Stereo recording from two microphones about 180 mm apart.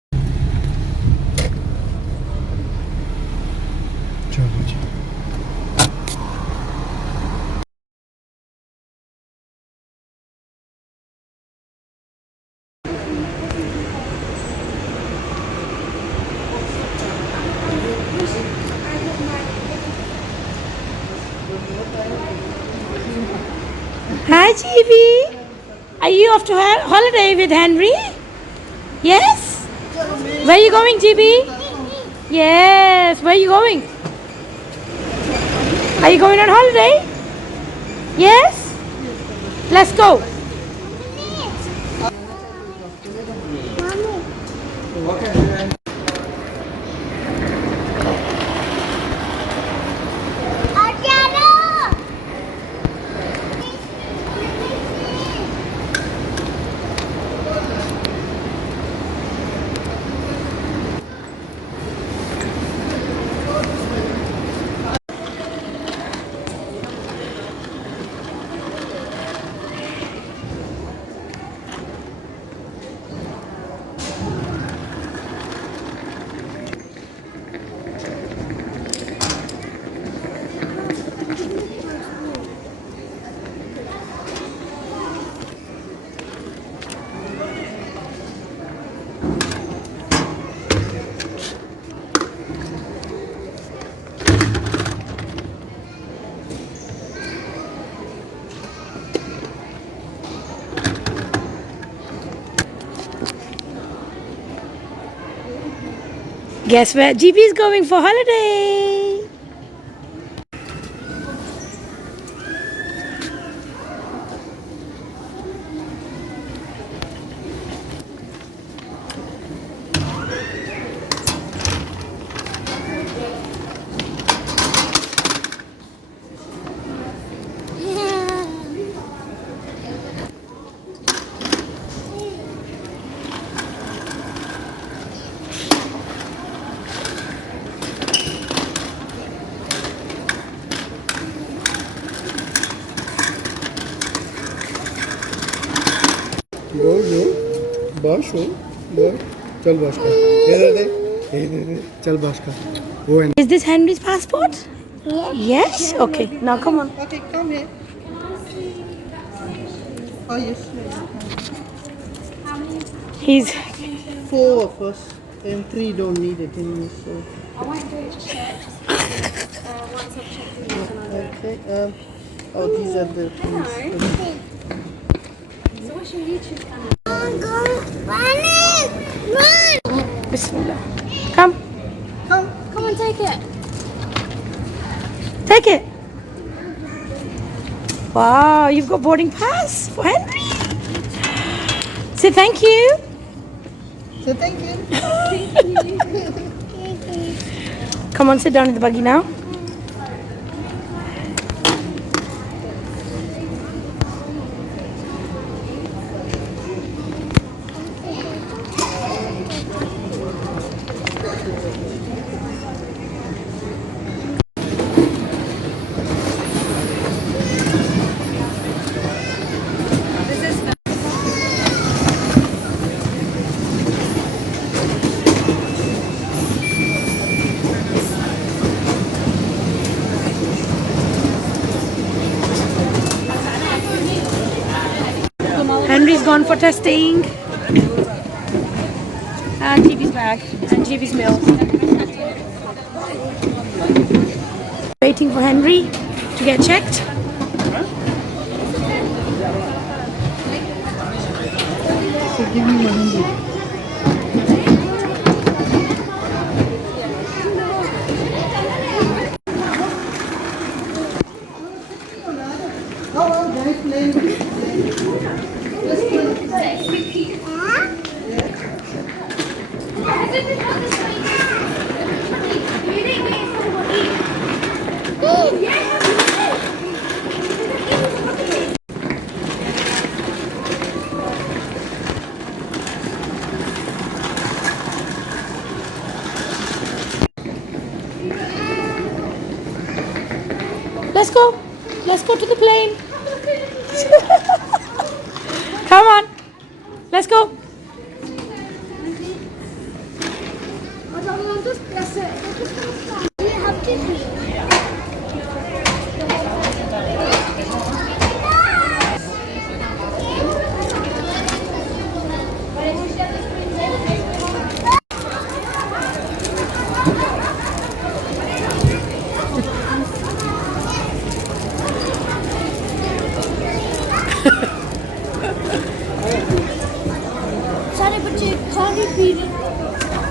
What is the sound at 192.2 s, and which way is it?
Speech, centre (ahead or behind).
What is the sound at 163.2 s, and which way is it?
A woman's voice, 5° right (ahead or behind).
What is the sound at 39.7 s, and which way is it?
A woman's voice, 5° right (ahead or behind).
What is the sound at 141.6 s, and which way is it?
Bird, 5° left (ahead or behind).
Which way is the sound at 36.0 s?
5° right (ahead or behind).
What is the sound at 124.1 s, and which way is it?
Typewriter, 15° right (ahead or behind).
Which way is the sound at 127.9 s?
5° right (ahead or behind).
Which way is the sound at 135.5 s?
5° right (ahead or behind).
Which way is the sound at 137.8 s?
5° right (ahead or behind).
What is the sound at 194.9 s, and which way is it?
Speech, 5° left (ahead or behind).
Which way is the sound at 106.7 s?
Centre (ahead or behind).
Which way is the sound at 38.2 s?
10° right (ahead or behind).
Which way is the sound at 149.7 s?
60° right (ahead or behind).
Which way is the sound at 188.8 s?
5° right (ahead or behind).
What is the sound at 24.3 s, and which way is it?
A woman's voice, 10° right (ahead or behind).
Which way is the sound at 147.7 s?
50° right (ahead or behind).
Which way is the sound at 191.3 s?
Centre (ahead or behind).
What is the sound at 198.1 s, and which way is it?
Speech, centre (ahead or behind).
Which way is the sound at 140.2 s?
5° right (ahead or behind).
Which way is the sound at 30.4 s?
5° right (ahead or behind).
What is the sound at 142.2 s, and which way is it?
Pigeon, 10° left (ahead or behind).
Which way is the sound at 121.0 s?
15° right (ahead or behind).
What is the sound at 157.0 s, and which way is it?
Speech, 65° right (ahead or behind).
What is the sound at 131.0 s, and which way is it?
Typewriter, 15° right (ahead or behind).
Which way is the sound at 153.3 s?
Centre (ahead or behind).